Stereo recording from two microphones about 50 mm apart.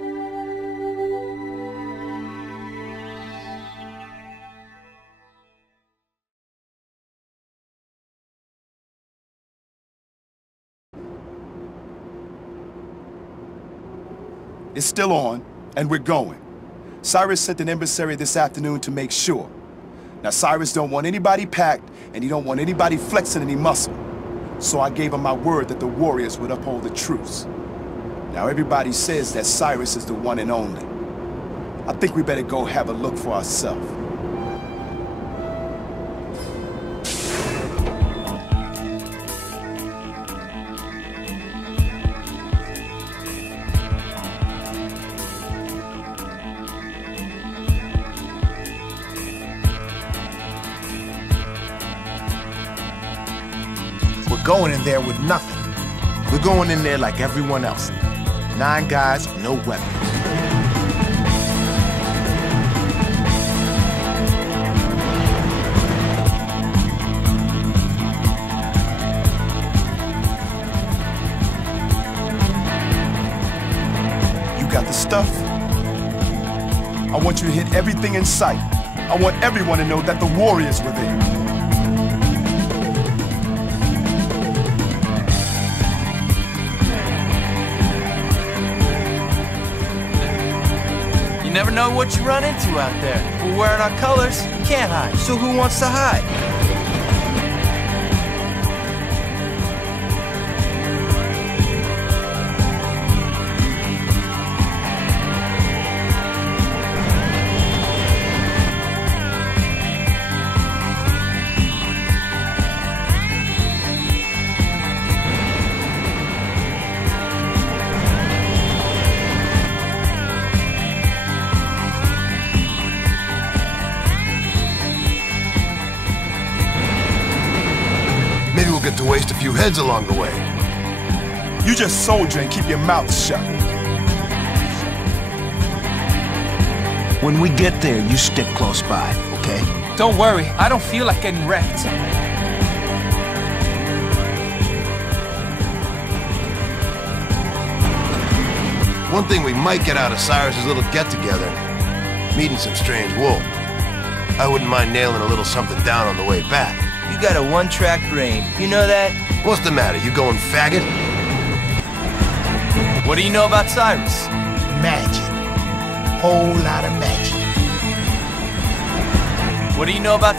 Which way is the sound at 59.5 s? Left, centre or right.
Right.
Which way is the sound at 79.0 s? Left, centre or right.
Right.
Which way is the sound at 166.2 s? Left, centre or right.
Right.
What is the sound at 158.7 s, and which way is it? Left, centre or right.
Speech, centre.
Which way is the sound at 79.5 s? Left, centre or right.
Right.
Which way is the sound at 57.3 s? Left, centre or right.
Right.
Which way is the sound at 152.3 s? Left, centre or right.
Centre.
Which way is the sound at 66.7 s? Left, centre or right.
Right.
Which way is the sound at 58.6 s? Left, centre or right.
Centre.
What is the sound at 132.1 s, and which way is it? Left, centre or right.
Speech, right.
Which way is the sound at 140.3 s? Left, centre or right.
Centre.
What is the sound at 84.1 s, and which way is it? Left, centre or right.
Music, right.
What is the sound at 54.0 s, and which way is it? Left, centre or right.
Music, right.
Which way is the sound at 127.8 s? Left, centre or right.
Right.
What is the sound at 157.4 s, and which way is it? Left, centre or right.
Speech, right.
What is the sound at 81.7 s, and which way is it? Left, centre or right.
Music, right.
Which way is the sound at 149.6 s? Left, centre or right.
Centre.